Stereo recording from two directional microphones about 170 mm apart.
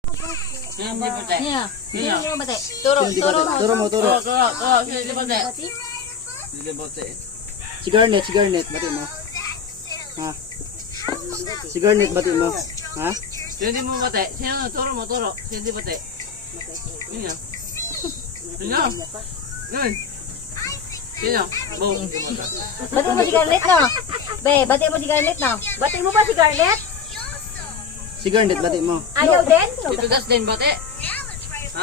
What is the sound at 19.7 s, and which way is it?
Speech, 60° right (ahead or behind).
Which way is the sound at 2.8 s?
40° left (ahead or behind).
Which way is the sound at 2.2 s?
20° left (ahead or behind).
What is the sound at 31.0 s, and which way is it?
Music, 10° left (ahead or behind).